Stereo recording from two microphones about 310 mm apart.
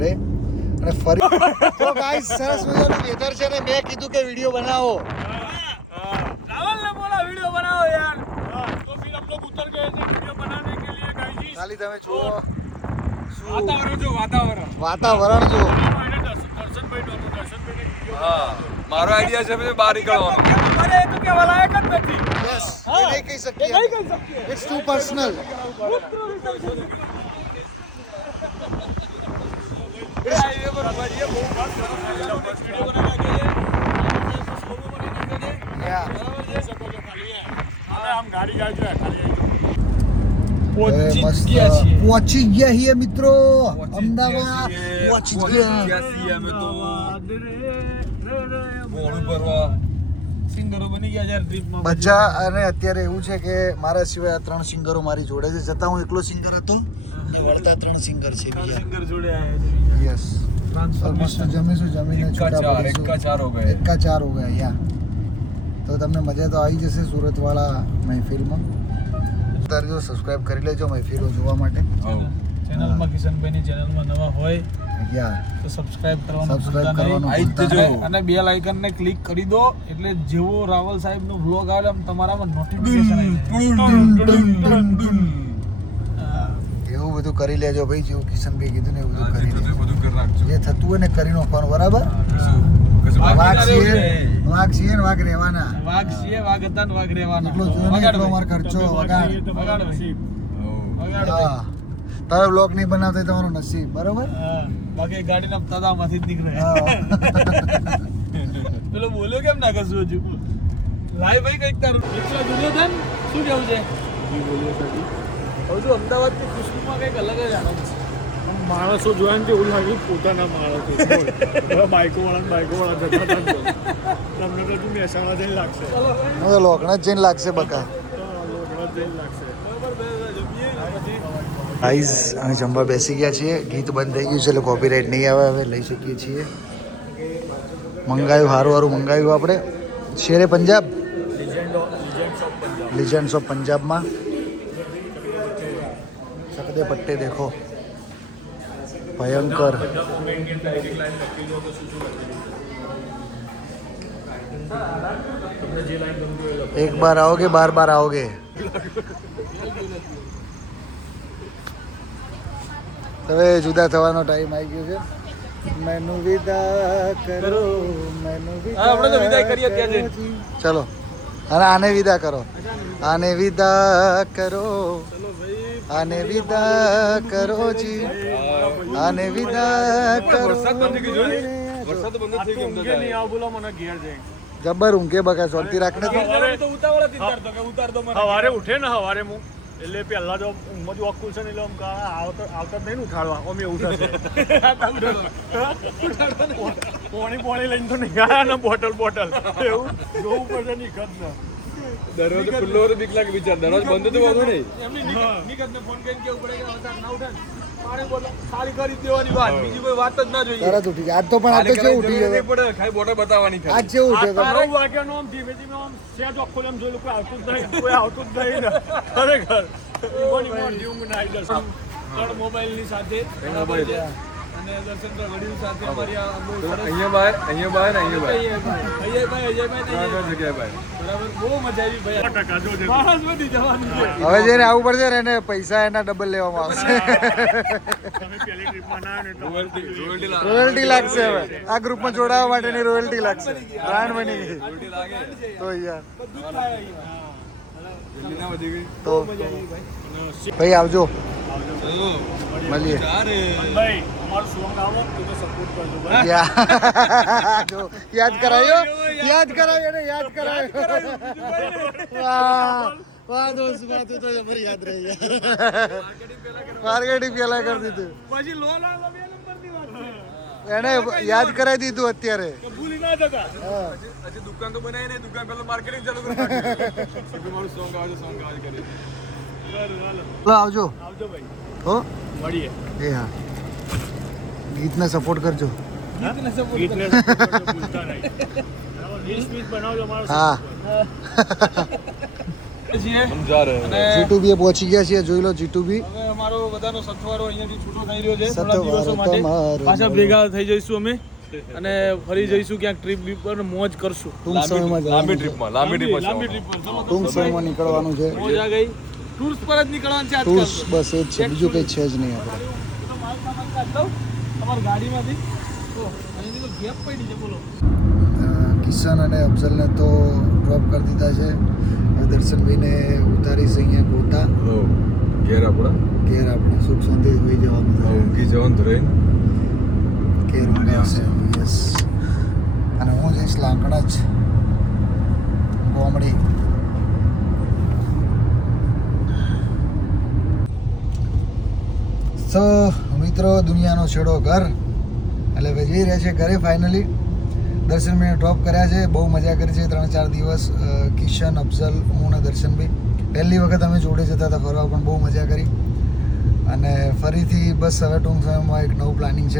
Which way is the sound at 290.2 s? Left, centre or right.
Centre.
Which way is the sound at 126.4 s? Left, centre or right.
Right.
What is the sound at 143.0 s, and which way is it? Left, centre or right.
A man's voice, centre.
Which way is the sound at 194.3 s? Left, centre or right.
Right.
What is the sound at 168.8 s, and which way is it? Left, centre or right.
Speech, centre.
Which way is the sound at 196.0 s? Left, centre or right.
Left.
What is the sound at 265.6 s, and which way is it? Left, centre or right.
Speech, centre.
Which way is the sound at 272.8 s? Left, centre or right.
Left.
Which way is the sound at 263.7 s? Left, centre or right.
Left.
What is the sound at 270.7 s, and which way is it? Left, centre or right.
Speech, centre.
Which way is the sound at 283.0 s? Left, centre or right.
Centre.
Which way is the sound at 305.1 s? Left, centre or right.
Left.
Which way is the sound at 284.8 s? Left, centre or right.
Centre.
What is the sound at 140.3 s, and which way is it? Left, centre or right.
A man's voice, centre.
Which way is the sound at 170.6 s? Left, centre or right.
Centre.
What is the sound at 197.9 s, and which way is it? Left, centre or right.
A man's voice, centre.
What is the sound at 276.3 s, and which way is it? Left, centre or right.
Speech, centre.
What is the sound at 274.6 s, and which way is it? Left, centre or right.
Speech, centre.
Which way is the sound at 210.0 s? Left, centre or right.
Centre.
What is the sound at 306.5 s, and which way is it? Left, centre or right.
Speech, centre.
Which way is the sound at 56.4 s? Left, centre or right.
Left.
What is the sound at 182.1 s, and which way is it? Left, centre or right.
Speech, left.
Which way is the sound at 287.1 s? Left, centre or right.
Centre.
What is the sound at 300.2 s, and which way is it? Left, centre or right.
Speech, centre.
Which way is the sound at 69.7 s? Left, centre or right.
Centre.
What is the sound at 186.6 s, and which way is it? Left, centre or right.
Speech, right.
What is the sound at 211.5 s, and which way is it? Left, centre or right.
Speech, right.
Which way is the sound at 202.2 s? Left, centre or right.
Left.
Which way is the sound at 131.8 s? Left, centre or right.
Centre.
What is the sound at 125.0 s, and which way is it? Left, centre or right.
Speech, left.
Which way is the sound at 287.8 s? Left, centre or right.
Centre.